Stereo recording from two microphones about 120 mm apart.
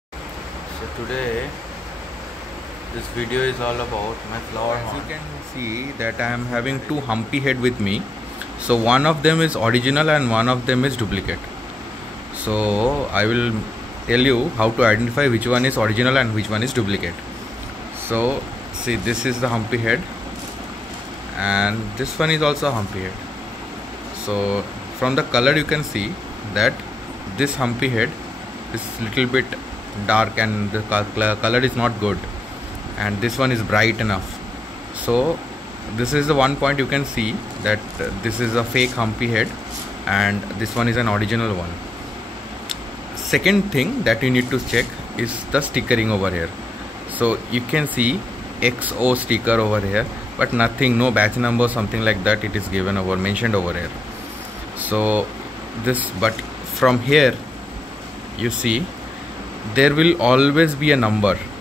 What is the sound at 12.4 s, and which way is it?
Speech, 10° right (ahead or behind).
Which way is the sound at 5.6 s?
25° right (ahead or behind).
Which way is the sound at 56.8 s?
5° right (ahead or behind).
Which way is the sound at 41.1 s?
Centre (ahead or behind).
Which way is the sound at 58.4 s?
5° right (ahead or behind).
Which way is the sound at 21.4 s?
10° right (ahead or behind).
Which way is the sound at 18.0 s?
15° right (ahead or behind).